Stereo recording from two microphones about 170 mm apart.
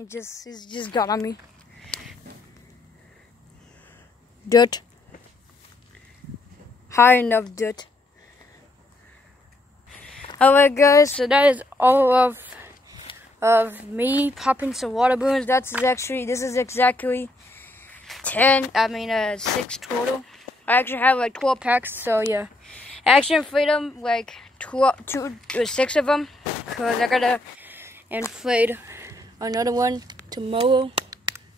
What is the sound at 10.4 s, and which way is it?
Speech, 15° left (ahead or behind).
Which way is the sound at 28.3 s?
5° right (ahead or behind).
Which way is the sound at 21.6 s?
10° right (ahead or behind).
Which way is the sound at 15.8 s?
15° left (ahead or behind).